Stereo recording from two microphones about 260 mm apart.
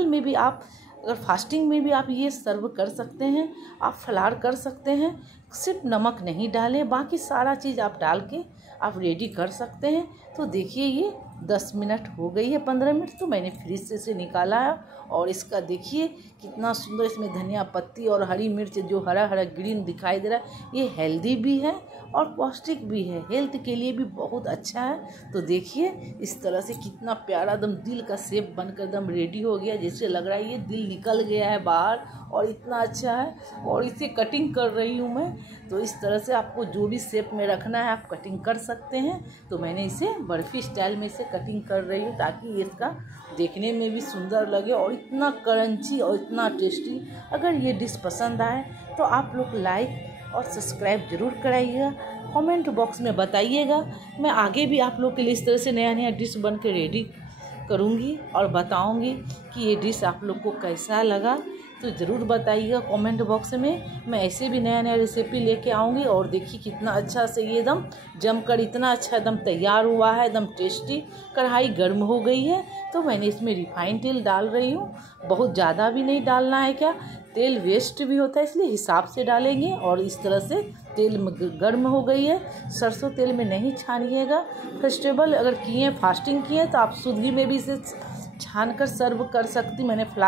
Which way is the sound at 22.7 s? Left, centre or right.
Centre.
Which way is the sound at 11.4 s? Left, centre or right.
Centre.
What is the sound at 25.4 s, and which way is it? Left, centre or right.
Speech, centre.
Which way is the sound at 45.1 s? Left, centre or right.
Centre.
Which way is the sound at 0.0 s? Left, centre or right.
Centre.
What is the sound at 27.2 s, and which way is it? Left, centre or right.
Speech, centre.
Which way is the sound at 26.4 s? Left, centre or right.
Centre.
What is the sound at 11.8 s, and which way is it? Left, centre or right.
A woman's voice, centre.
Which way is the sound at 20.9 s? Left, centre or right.
Centre.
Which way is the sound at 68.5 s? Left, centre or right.
Centre.